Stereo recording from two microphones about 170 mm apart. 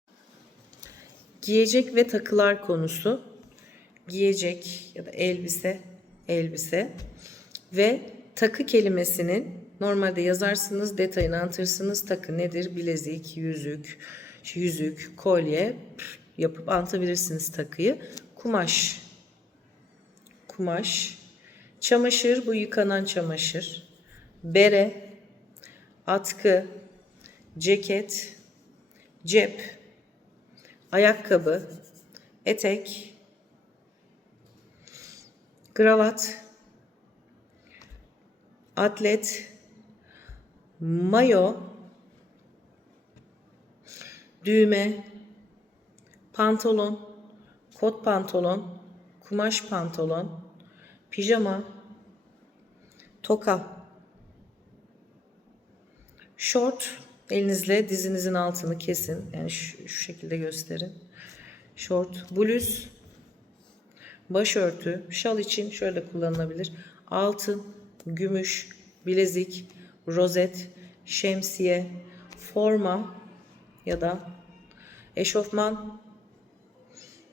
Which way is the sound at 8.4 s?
15° right (ahead or behind).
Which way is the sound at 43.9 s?
15° right (ahead or behind).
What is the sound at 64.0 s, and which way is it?
A man's voice, 10° right (ahead or behind).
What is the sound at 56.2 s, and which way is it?
A woman's voice, 15° right (ahead or behind).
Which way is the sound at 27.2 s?
15° right (ahead or behind).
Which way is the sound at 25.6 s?
15° right (ahead or behind).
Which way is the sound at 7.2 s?
20° right (ahead or behind).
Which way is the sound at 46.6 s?
15° right (ahead or behind).